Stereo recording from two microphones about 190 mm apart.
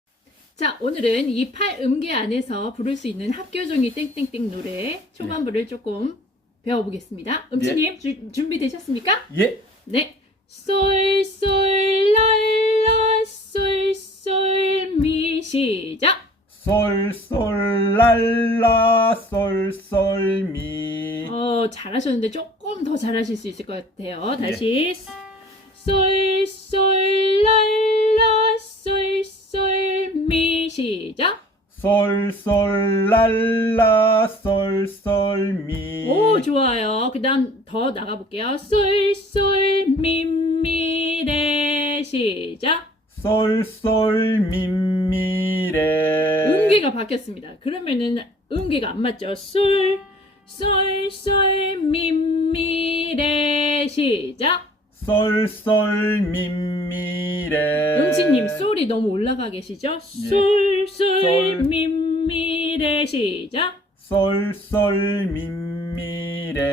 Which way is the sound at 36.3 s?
35° left (ahead or behind).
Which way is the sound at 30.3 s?
30° left (ahead or behind).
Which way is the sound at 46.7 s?
30° left (ahead or behind).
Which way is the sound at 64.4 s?
10° left (ahead or behind).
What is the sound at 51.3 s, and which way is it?
Female singing, 30° left (ahead or behind).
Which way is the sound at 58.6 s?
30° left (ahead or behind).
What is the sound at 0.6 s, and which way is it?
A woman's voice, 30° left (ahead or behind).